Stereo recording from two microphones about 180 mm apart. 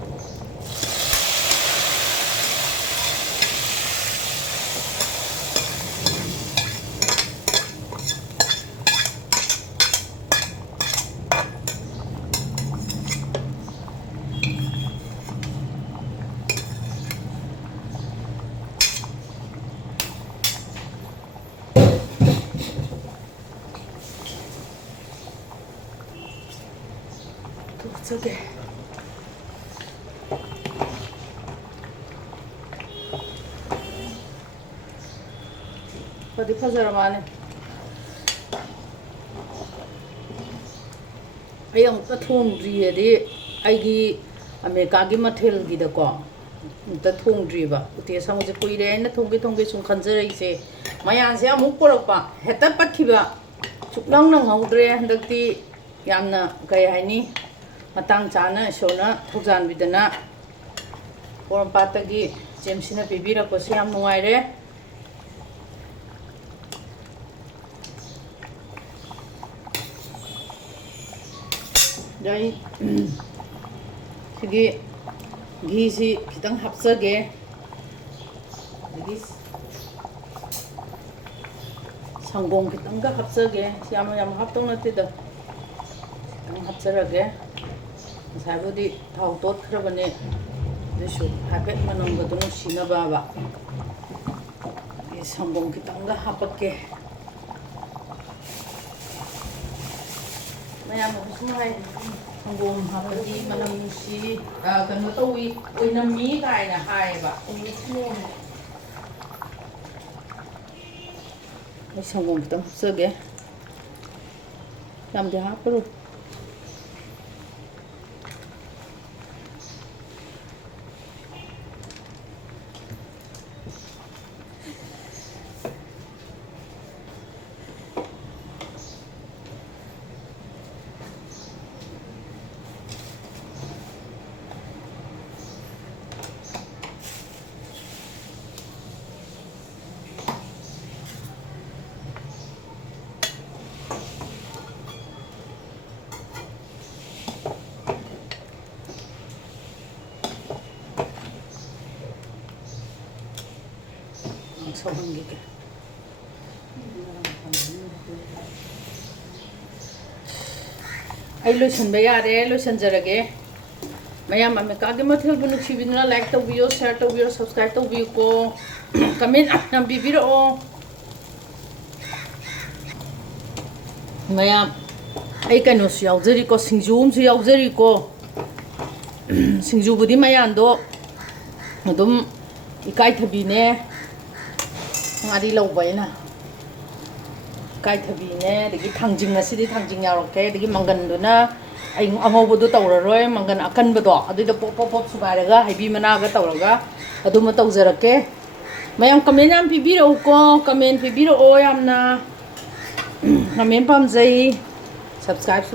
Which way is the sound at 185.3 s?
20° right (ahead or behind).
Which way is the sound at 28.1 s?
60° right (ahead or behind).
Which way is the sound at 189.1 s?
30° right (ahead or behind).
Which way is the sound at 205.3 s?
25° right (ahead or behind).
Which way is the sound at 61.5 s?
65° right (ahead or behind).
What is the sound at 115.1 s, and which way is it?
Speech, 45° right (ahead or behind).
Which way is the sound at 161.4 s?
40° right (ahead or behind).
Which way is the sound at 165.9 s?
65° right (ahead or behind).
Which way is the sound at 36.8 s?
65° right (ahead or behind).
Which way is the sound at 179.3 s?
50° right (ahead or behind).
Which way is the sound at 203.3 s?
35° right (ahead or behind).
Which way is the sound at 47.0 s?
70° right (ahead or behind).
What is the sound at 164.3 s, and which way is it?
A woman's voice, 60° right (ahead or behind).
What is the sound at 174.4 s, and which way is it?
Speech, 30° right (ahead or behind).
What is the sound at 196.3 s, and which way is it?
Speech, 20° right (ahead or behind).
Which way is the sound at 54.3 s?
70° right (ahead or behind).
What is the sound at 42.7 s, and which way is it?
Speech, 70° right (ahead or behind).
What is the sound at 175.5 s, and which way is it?
A woman's voice, 60° right (ahead or behind).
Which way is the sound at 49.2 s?
90° right.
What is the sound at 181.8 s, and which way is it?
Speech, 40° right (ahead or behind).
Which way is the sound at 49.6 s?
70° right (ahead or behind).